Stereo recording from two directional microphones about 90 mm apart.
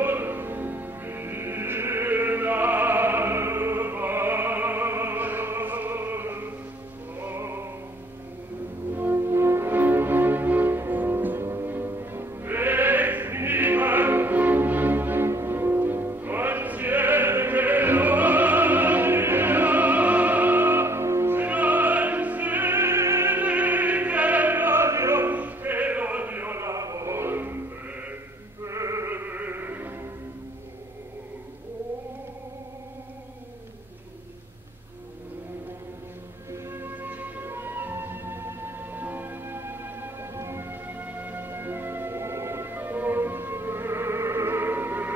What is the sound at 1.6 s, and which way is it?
Music, 25° right (ahead or behind).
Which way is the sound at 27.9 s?
20° right (ahead or behind).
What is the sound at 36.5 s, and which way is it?
Music, 30° right (ahead or behind).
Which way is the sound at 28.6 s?
35° right (ahead or behind).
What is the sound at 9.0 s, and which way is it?
Music, 30° right (ahead or behind).